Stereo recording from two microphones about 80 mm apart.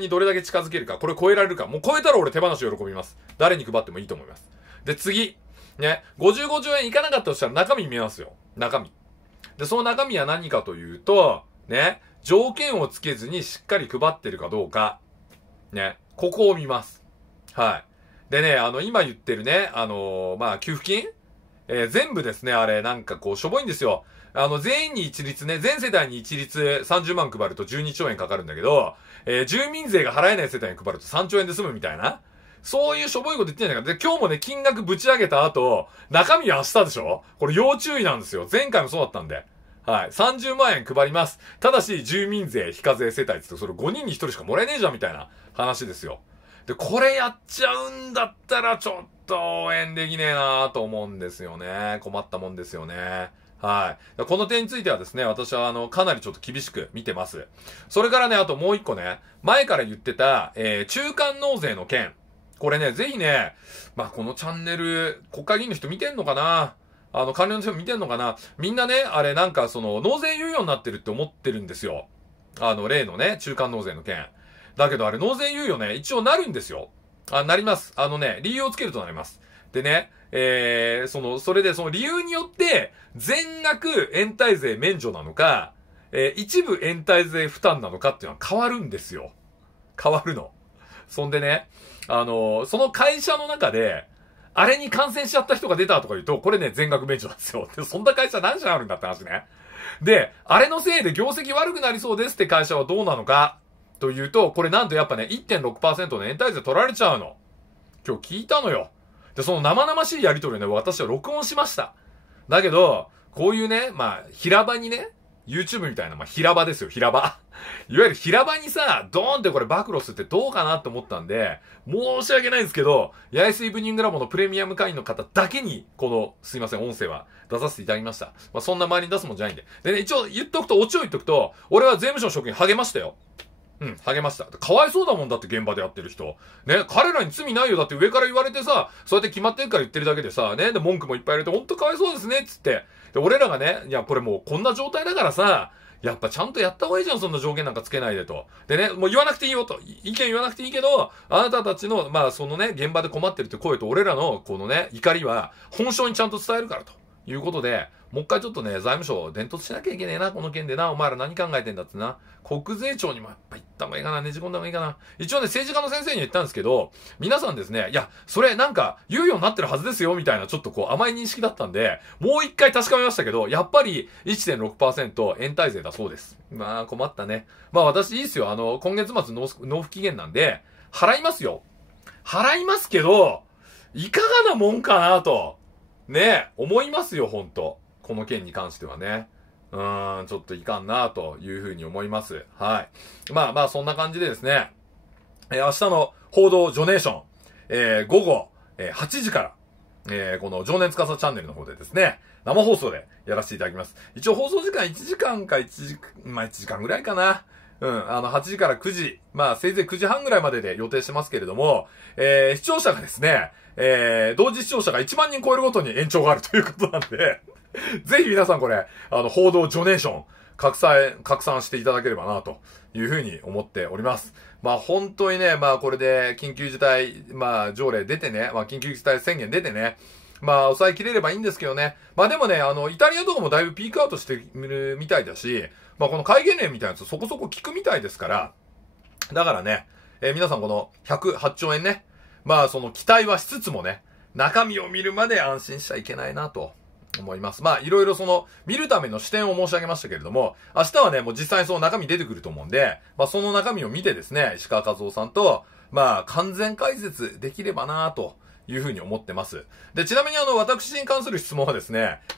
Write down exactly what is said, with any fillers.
にどれだけ近づけるか、これ超えられるか。もう超えたら俺手放し喜びます。誰に配ってもいいと思います。で、次。ね。ごじゅうごじゅうえんいかなかったとしたら中身見ますよ。中身。で、その中身は何かというと、ね。条件をつけずにしっかり配ってるかどうか。ね。ここを見ます。はい。でね、あの、今言ってるね、あのー、まあ、給付金えー、全部ですね、あれ、なんかこう、しょぼいんですよ。あの、全員に一律ね、全世帯に一律さんじゅうまん配るとじゅうにちょうえんかかるんだけど、えー、住民税が払えない世帯に配るとさんちょうえんで済むみたいな。そういうしょぼいこと言ってんじゃないか。で、今日もね、金額ぶち上げた後、中身は明日でしょ？これ要注意なんですよ。前回もそうだったんで。はい。さんじゅうまんえん配ります。ただし、住民税非課税世帯ってそれごにんにひとりしかもらえねえじゃんみたいな話ですよ。で、これやっちゃうんだったらちょっと応援できねえなぁと思うんですよね。困ったもんですよね。はい。この点についてはですね、私はあの、かなりちょっと厳しく見てます。それからね、あともう一個ね、前から言ってた、えー、中間納税の件。これね、ぜひね、まあ、このチャンネル、国会議員の人見てんのかな？あの、官僚の人見てんのかな？みんなね、あれなんかその、納税猶予になってるって思ってるんですよ。あの、例のね、中間納税の件。だけどあれ、納税猶予ね、一応なるんですよ。あ、なります。あのね、理由をつけるとなります。でね、えー、その、それでその理由によって、全額延滞税免除なのか、えー、一部延滞税負担なのかっていうのは変わるんですよ。変わるの。そんでね、あのー、その会社の中で、あれに感染しちゃった人が出たとか言うと、これね、全額免除なんですよ。で、そんな会社何社あるんだって話ね。で、あれのせいで業績悪くなりそうですって会社はどうなのかというと、これなんとやっぱね、いってんろくパーセント の延滞税取られちゃうの。今日聞いたのよ。で、その生々しいやりとりをね、私は録音しました。だけど、こういうね、まあ、平場にね、YouTube みたいな、まあ、平場ですよ、平場。いわゆる平場にさ、ドーンってこれ暴露するってどうかなって思ったんで、申し訳ないんですけど、八重洲イブニングラボのプレミアム会員の方だけに、この、すいません、音声は出させていただきました。まあ、そんな周りに出すもんじゃないんで。でね、一応言っとくと、オチを言っとくと、俺は税務署の職員励ましたよ。うん、励ました。かわいそうだもんだって現場でやってる人。ね、彼らに罪ないよ。だって上から言われてさ、そうやって決まってるから言ってるだけでさ、ね、で、文句もいっぱい入れて、ほんとかわいそうですね、つって。で、俺らがね、いや、これもうこんな状態だからさ、やっぱちゃんとやった方がいいじゃん、そんな条件なんかつけないでと。でね、もう言わなくていいよと。意見言わなくていいけど、あなたたちの、まあそのね、現場で困ってるって声と俺らの、このね、怒りは、本性にちゃんと伝えるからということで、もう一回ちょっとね、財務省伝突しなきゃいけねえな、この件でな。お前ら何考えてんだってな。国税庁にもやっぱ行った方がいいかな、ねじ込んだ方がいいかな。一応ね、政治家の先生に言ったんですけど、皆さんですね、いや、それなんか、猶予になってるはずですよ、みたいな、ちょっとこう甘い認識だったんで、もう一回確かめましたけど、やっぱり いってんろくパーセント 延滞税だそうです。まあ、困ったね。まあ私いいっすよ。あの、今月末納付期限なんで、払いますよ。払いますけど、いかがなもんかなと、ね、思いますよ、ほんと。この件に関してはね。うーん、ちょっといかんなというふうに思います。はい。まあまあ、そんな感じでですね、えー、明日の報道ジョネーション、えー、午後、えー、はちじから、えー、この情熱司チャンネルの方でですね、生放送でやらせていただきます。一応放送時間いちじかんかいちじかん、まあいちじかんぐらいかな。うん、あの、はちじからくじ、まあせいぜいくじはんぐらいまでで予定してますけれども、えー、視聴者がですね、えー、同時視聴者がいちまんにん超えるごとに延長があるということなんで、ぜひ皆さんこれ、あの、報道ジョネーション、拡散、拡散していただければな、というふうに思っております。まあ本当にね、まあこれで緊急事態、まあ条例出てね、まあ緊急事態宣言出てね、まあ抑えきれればいいんですけどね。まあでもね、あの、イタリアとかもだいぶピークアウトしてるみたいだし、まあこの戒厳令みたいなやつそこそこ効くみたいですから、だからね、えー、皆さんこのひゃくはちちょうえんね、まあその期待はしつつもね、中身を見るまで安心しちゃいけないなと思います。まあいろいろその見るための視点を申し上げましたけれども、明日はね、もう実際にその中身出てくると思うんで、まあその中身を見てですね、石川和夫さんと、まあ完全解説できればなというふうに思ってます。で、ちなみにあの私に関する質問はですね、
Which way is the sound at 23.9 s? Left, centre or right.
Centre.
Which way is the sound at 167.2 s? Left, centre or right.
Centre.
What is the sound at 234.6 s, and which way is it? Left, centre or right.
Speech, left.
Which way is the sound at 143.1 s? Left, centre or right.
Centre.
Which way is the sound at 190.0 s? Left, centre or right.
Centre.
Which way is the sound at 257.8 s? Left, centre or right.
Left.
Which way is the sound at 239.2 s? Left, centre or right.
Centre.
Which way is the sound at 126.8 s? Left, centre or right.
Centre.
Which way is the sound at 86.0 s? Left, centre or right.
Centre.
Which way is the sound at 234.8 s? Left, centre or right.
Centre.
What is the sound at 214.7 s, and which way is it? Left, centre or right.
Speech, left.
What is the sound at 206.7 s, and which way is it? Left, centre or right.
Speech, left.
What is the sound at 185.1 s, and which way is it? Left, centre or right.
Speech, centre.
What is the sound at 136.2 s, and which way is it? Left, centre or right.
Speech, centre.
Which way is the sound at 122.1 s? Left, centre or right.
Centre.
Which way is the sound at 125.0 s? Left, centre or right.
Centre.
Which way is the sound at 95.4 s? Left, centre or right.
Centre.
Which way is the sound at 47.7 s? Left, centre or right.
Centre.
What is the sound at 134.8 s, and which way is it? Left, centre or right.
Speech, centre.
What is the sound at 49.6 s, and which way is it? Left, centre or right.
Speech, centre.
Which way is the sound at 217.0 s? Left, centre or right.
Left.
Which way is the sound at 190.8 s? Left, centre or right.
Left.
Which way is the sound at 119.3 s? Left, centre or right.
Centre.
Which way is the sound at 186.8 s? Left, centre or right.
Centre.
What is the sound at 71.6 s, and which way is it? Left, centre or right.
Speech, centre.